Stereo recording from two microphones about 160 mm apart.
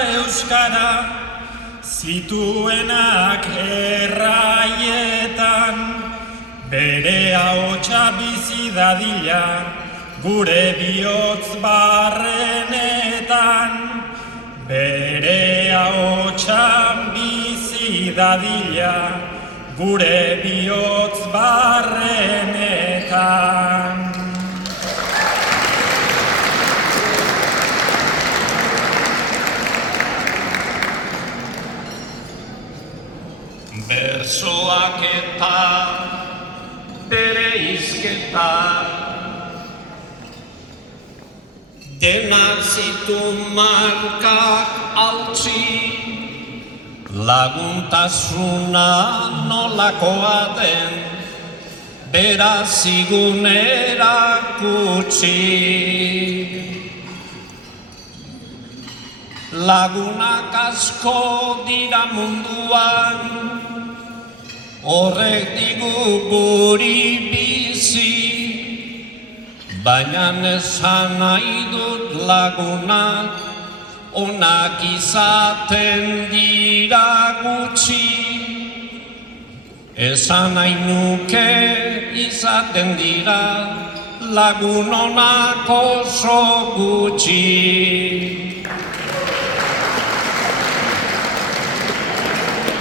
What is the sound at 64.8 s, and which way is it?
Music, 30° right (ahead or behind).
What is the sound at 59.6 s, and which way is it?
Music, 25° right (ahead or behind).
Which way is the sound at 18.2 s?
35° right (ahead or behind).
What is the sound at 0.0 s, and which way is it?
Chant, 40° right (ahead or behind).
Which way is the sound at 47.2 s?
20° right (ahead or behind).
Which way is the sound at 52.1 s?
30° right (ahead or behind).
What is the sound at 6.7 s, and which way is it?
Mantra, 40° right (ahead or behind).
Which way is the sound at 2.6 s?
40° right (ahead or behind).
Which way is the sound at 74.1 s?
30° right (ahead or behind).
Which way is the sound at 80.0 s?
30° right (ahead or behind).